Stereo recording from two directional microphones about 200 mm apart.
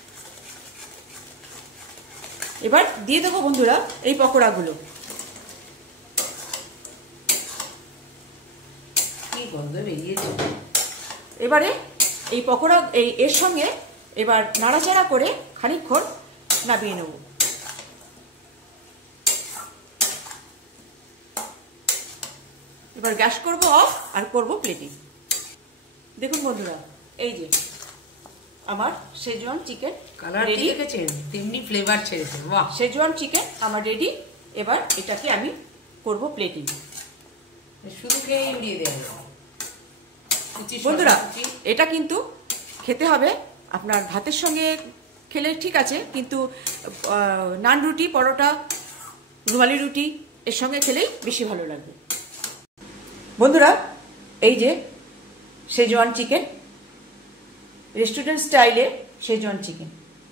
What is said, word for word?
এবার দিয়ে দেবো বন্ধুরা এই পকোড়াগুলো। কি গন্ধ বেরিয়েছে। এবারে এই পকোড়া এই এর সঙ্গে এবার নাড়াচাড়া করে খানিকক্ষণ নামিয়ে নেব। এবার গ্যাস করব অফ আর করব প্লেটিং। দেখুন বন্ধুরা এই যে আমার শেজওয়ান চিকেন কালার রেডি দেখেছেন, তেমনি ফ্লেভার ছেড়েছে। বাহ, শেজওয়ান চিকেন আমার রেডি। এবার এটাকে আমি করব প্লেটিং। শুধু খেয়ে উড়িয়ে দেবো বন্ধুরা। এটা কিন্তু খেতে হবে আপনার ভাতের সঙ্গে খেলে ঠিক আছে, কিন্তু নান রুটি, পরোটা, রুমালি রুটি এর সঙ্গে খেলেই বেশি ভালো লাগবে। বন্ধুরা এই যে শেজওয়ান চিকেন, রেস্টুরেন্ট স্টাইলে শেজওয়ান চিকেন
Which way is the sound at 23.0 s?
50° right (ahead or behind).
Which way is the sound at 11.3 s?
10° right (ahead or behind).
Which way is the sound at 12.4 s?
35° right (ahead or behind).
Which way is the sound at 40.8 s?
45° right (ahead or behind).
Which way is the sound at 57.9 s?
10° right (ahead or behind).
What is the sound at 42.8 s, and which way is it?
Speech, 55° right (ahead or behind).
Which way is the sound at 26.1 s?
40° right (ahead or behind).